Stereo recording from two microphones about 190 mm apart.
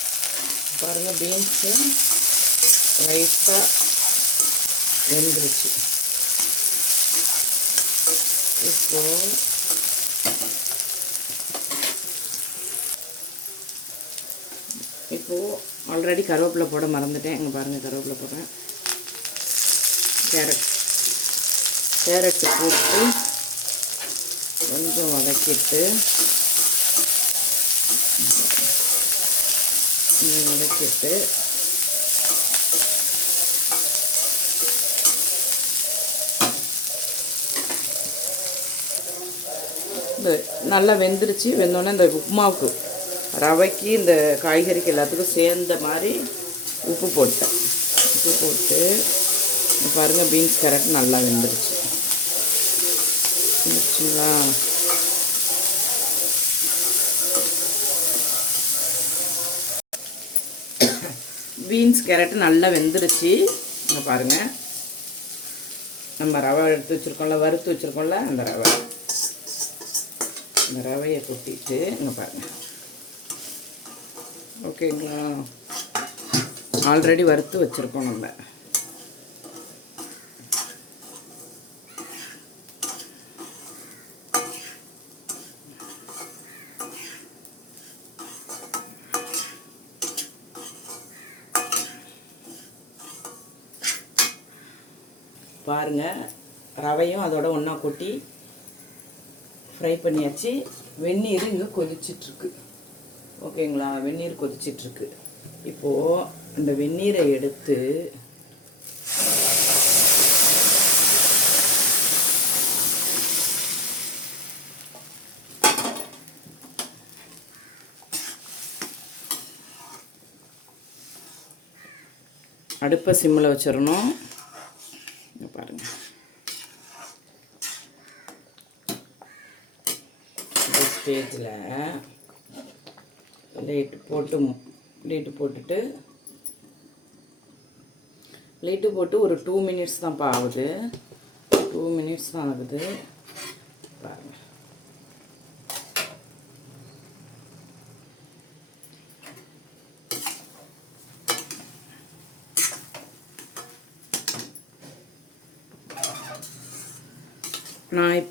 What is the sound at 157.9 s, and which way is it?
Speech, 65° left (ahead or behind).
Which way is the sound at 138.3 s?
20° left (ahead or behind).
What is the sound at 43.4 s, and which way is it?
Speech, 10° left (ahead or behind).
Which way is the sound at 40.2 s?
25° left (ahead or behind).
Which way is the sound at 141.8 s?
20° left (ahead or behind).